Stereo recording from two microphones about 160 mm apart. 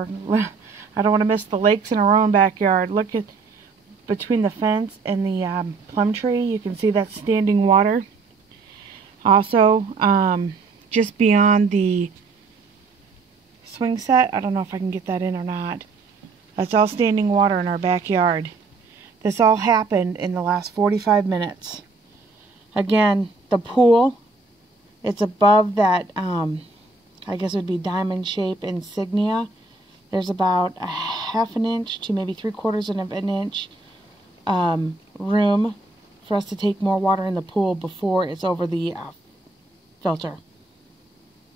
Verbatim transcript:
I don't want to miss the lakes in our own backyard. Look at between the fence and the um, plum tree. You can see that standing water. Also, um, just beyond the swing set, I don't know if I can get that in or not. That's all standing water in our backyard. This all happened in the last forty-five minutes. Again, the pool, it's above that, um, I guess it would be diamond shape insignia. There's about a half an inch to maybe three quarters of an inch um, room for us to take more water in the pool before it's over the uh, filter.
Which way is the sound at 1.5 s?
55° right (ahead or behind).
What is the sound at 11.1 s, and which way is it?
Speech, 50° right (ahead or behind).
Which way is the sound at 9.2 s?
35° right (ahead or behind).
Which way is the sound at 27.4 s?
25° right (ahead or behind).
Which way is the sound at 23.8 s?
30° right (ahead or behind).